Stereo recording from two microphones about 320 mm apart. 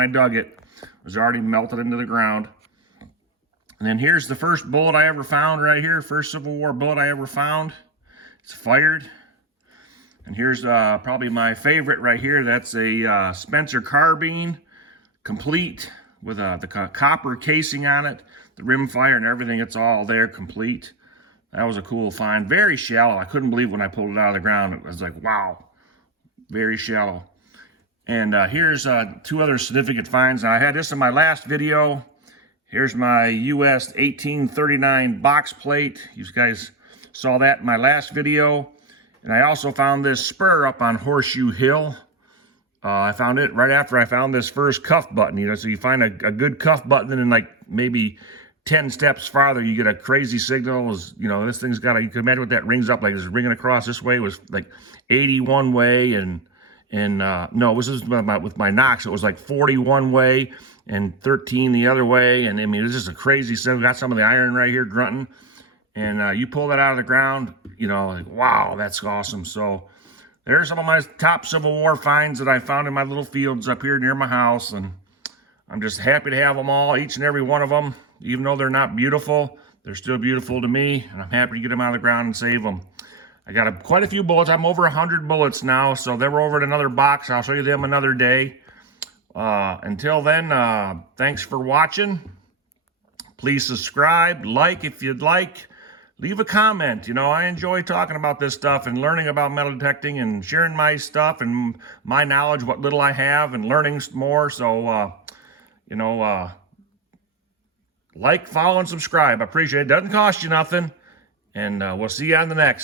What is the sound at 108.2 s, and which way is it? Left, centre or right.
Speech, centre.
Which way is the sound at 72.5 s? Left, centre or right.
Centre.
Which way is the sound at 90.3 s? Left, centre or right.
Centre.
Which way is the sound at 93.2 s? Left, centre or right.
Centre.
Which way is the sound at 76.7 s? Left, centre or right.
Centre.